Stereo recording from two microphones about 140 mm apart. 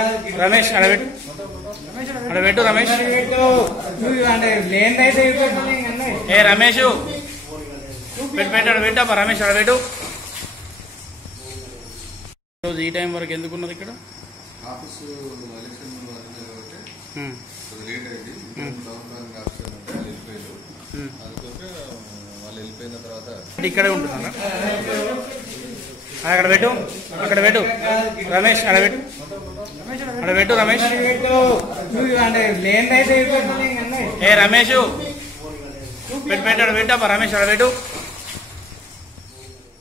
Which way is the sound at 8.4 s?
Centre (ahead or behind).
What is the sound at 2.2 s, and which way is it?
Speech, 10° right (ahead or behind).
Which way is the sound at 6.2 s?
5° left (ahead or behind).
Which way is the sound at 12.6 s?
5° right (ahead or behind).